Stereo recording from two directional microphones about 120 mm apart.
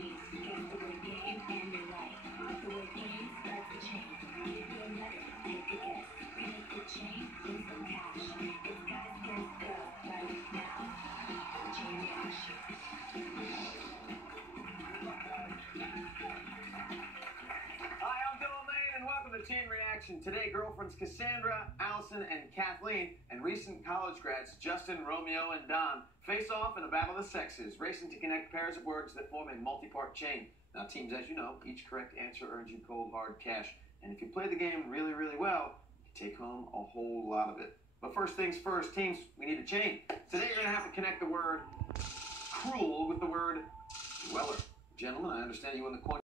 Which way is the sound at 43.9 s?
20° left (ahead or behind).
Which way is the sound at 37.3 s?
15° left (ahead or behind).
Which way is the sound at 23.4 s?
20° left (ahead or behind).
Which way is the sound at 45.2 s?
15° left (ahead or behind).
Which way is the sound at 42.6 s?
20° left (ahead or behind).